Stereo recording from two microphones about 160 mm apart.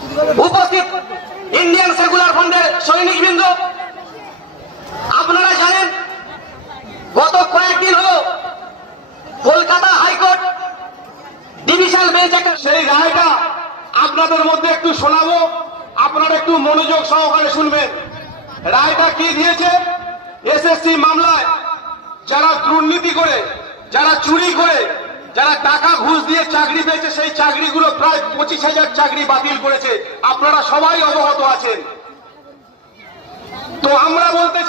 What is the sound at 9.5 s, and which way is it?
A man's voice, 30° left (ahead or behind).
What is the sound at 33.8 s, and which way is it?
A man's voice, 35° left (ahead or behind).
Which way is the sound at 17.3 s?
35° left (ahead or behind).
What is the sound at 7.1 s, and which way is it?
A man's voice, 30° left (ahead or behind).